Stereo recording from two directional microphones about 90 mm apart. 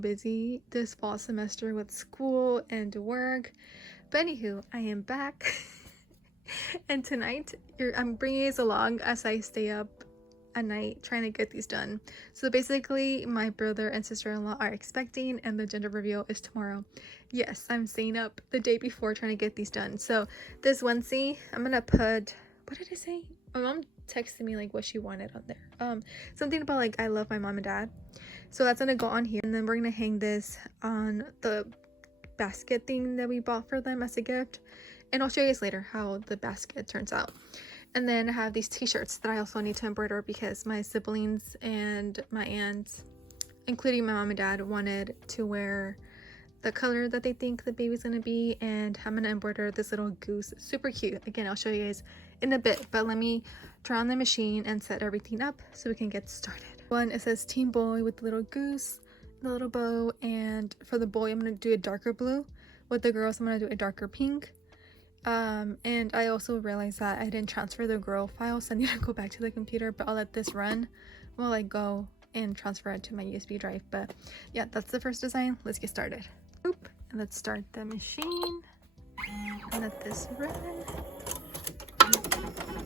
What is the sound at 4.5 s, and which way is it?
A woman's voice, 25° right (ahead or behind).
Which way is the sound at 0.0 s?
40° right (ahead or behind).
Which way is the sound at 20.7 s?
30° right (ahead or behind).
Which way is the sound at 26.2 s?
30° right (ahead or behind).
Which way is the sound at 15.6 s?
45° right (ahead or behind).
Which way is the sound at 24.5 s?
50° right (ahead or behind).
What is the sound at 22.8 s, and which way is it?
A woman's voice, 50° right (ahead or behind).